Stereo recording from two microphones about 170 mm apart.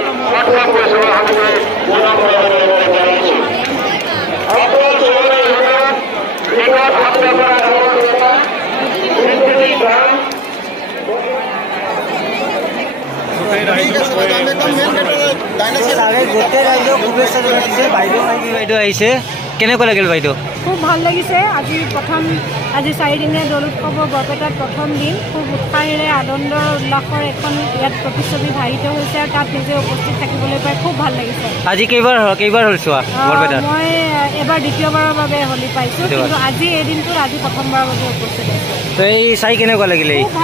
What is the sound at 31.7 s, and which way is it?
Speech, 5° left (ahead or behind).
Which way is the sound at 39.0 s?
25° left (ahead or behind).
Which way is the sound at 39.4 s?
10° left (ahead or behind).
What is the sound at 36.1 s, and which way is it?
Speech, 10° left (ahead or behind).